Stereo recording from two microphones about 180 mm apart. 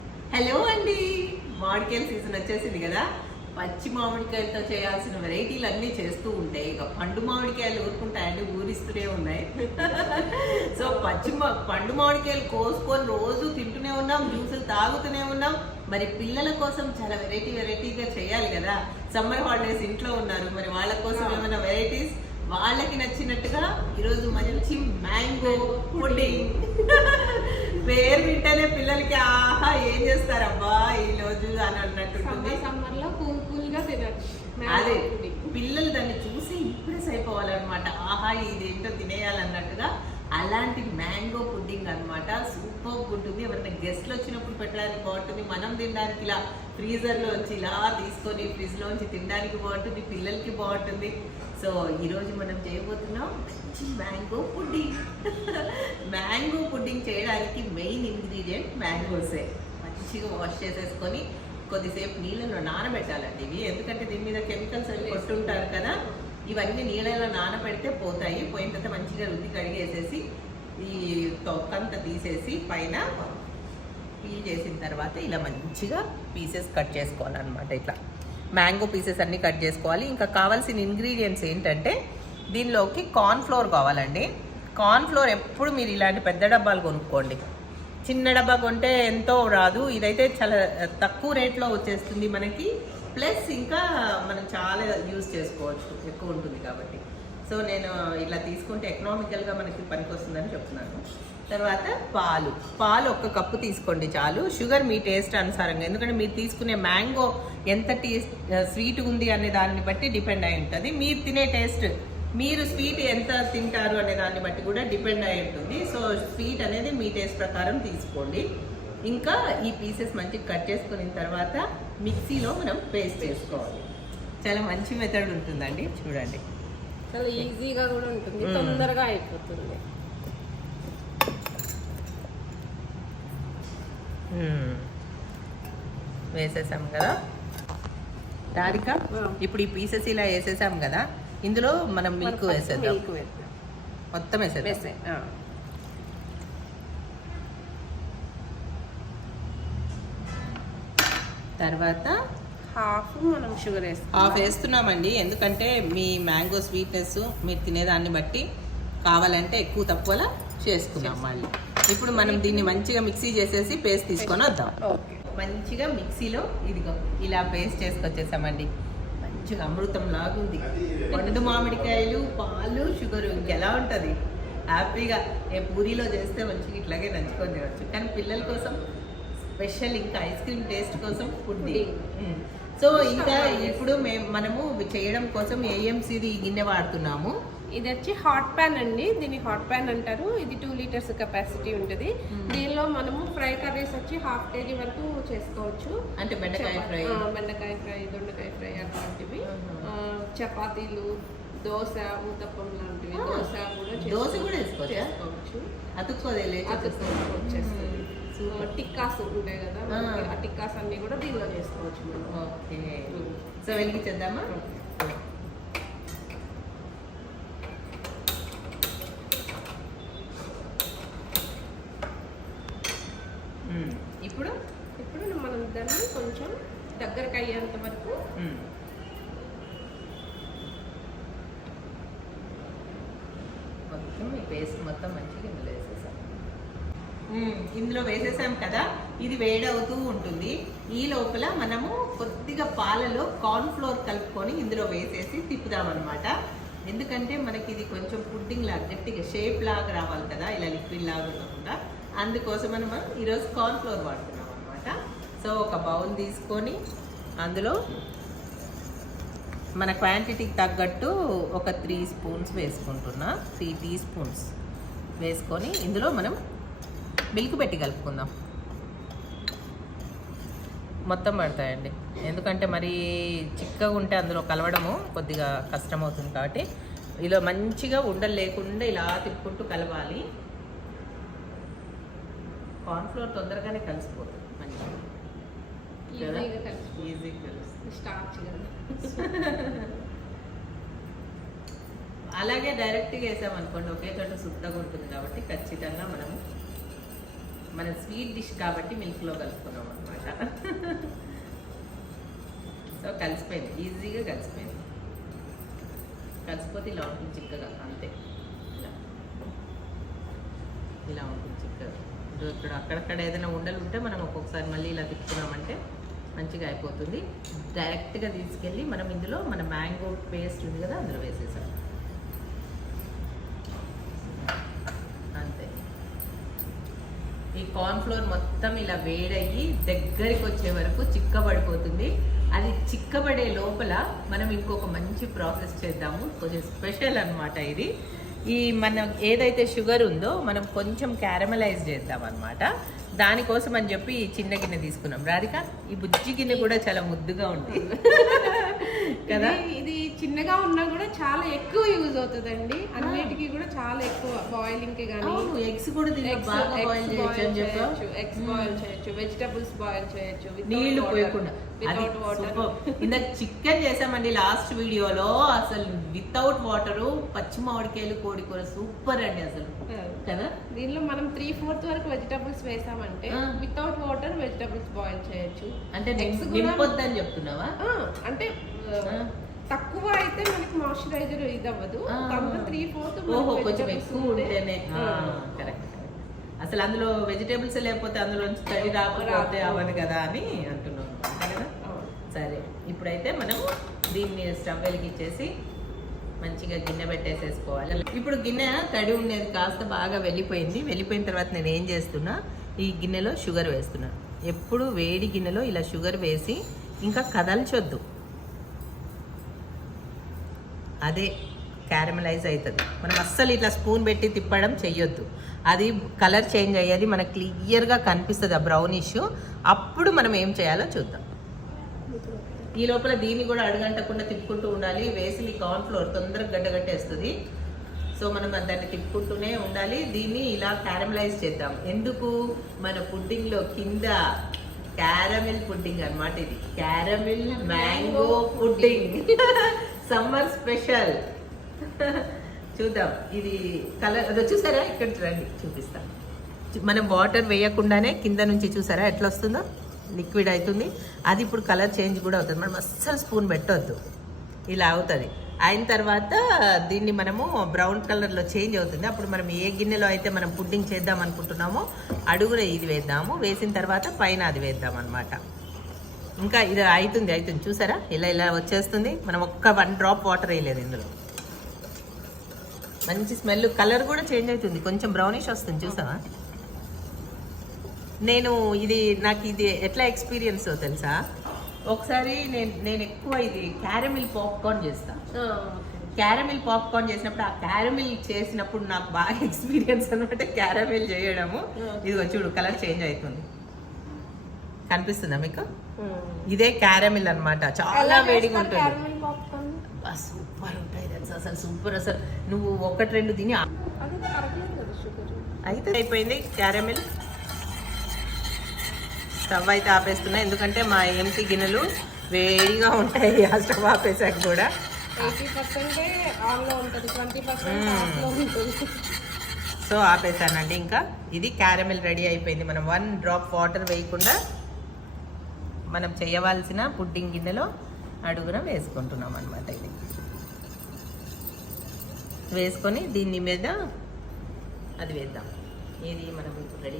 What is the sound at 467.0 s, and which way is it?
A woman's voice, 5° right (ahead or behind).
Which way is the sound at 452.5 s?
20° right (ahead or behind).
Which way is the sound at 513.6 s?
5° right (ahead or behind).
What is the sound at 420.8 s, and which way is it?
A woman's voice, 20° right (ahead or behind).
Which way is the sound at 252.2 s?
5° right (ahead or behind).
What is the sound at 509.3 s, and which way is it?
A woman's voice, 5° right (ahead or behind).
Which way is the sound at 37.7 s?
5° right (ahead or behind).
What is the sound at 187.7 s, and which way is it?
A woman's voice, centre (ahead or behind).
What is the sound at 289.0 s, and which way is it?
A woman's voice, 5° right (ahead or behind).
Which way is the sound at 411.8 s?
5° right (ahead or behind).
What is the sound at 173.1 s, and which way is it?
A man's voice, 5° right (ahead or behind).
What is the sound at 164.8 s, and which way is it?
A man's voice, centre (ahead or behind).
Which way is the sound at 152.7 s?
5° left (ahead or behind).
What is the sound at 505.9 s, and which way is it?
A woman's voice, 5° right (ahead or behind).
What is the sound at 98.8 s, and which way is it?
A woman's voice, 5° right (ahead or behind).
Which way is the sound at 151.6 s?
30° right (ahead or behind).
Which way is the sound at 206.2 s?
5° right (ahead or behind).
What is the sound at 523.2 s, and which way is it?
Speech, 15° right (ahead or behind).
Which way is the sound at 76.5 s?
Centre (ahead or behind).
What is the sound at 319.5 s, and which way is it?
A woman's voice, 5° right (ahead or behind).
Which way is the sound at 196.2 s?
5° right (ahead or behind).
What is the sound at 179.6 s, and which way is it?
A man's voice, 5° right (ahead or behind).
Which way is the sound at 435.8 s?
5° right (ahead or behind).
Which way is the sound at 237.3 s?
5° right (ahead or behind).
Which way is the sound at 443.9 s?
5° right (ahead or behind).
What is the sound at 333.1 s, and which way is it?
A woman's voice, 5° right (ahead or behind).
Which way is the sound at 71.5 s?
5° right (ahead or behind).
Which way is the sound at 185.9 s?
Centre (ahead or behind).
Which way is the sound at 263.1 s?
Centre (ahead or behind).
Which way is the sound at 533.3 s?
Centre (ahead or behind).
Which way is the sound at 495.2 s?
10° right (ahead or behind).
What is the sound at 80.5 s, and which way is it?
Speech, 5° right (ahead or behind).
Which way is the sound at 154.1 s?
35° right (ahead or behind).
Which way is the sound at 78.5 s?
10° right (ahead or behind).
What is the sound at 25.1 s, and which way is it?
Speech, 5° right (ahead or behind).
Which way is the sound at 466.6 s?
5° right (ahead or behind).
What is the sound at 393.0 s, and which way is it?
A woman's voice, 5° right (ahead or behind).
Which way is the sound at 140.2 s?
20° right (ahead or behind).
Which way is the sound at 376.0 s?
Centre (ahead or behind).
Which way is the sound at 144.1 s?
20° right (ahead or behind).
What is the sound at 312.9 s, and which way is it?
A woman's voice, 5° right (ahead or behind).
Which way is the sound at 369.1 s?
5° right (ahead or behind).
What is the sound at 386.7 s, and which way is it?
A woman's voice, 5° right (ahead or behind).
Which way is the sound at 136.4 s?
Centre (ahead or behind).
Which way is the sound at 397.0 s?
5° right (ahead or behind).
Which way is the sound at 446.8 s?
5° right (ahead or behind).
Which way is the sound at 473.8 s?
5° right (ahead or behind).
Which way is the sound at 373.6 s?
Centre (ahead or behind).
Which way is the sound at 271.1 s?
Centre (ahead or behind).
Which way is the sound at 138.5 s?
5° right (ahead or behind).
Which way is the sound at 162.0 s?
25° right (ahead or behind).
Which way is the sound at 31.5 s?
5° right (ahead or behind).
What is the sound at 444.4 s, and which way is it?
A woman's voice, 15° right (ahead or behind).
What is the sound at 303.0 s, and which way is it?
A woman's voice, 5° right (ahead or behind).